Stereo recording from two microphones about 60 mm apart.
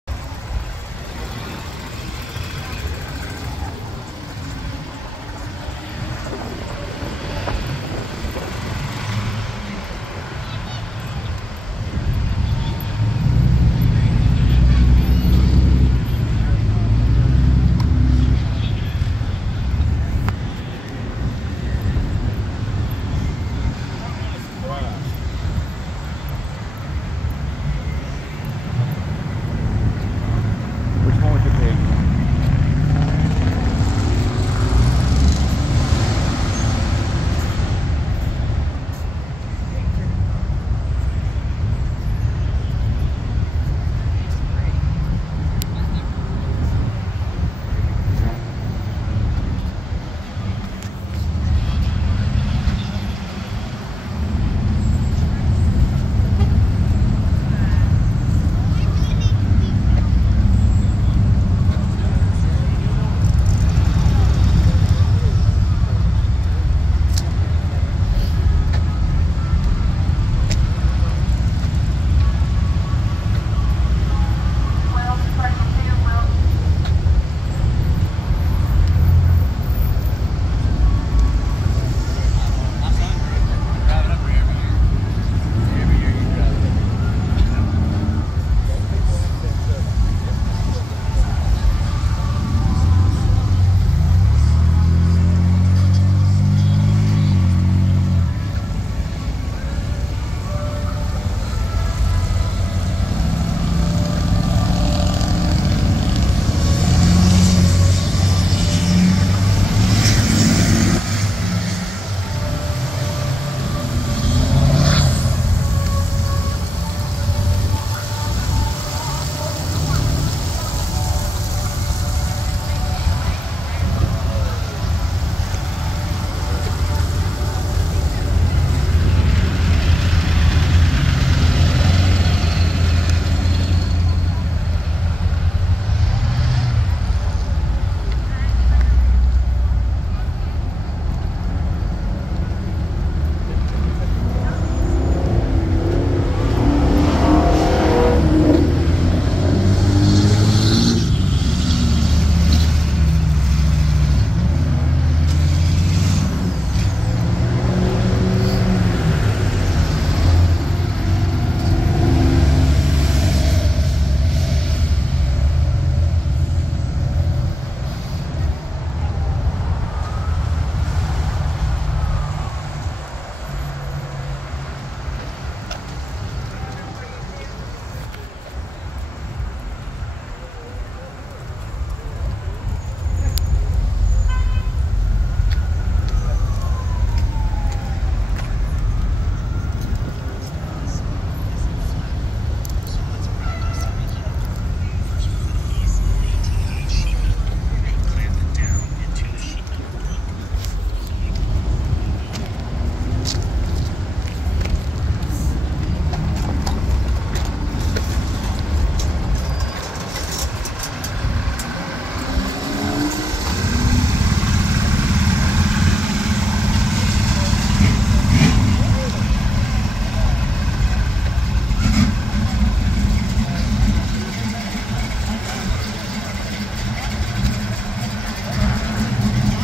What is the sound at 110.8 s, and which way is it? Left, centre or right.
Vehicle, centre.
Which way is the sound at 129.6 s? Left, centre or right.
Centre.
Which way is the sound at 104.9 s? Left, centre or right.
Left.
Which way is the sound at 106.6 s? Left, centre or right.
Centre.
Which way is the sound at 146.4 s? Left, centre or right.
Centre.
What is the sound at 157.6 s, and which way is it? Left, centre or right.
Vehicle, centre.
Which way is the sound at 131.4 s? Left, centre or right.
Centre.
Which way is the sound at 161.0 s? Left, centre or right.
Centre.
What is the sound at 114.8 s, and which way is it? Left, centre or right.
Vehicle, left.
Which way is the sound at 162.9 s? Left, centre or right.
Centre.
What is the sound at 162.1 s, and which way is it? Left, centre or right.
Vehicle, centre.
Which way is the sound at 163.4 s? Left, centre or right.
Centre.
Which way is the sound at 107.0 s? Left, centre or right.
Centre.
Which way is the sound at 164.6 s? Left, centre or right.
Left.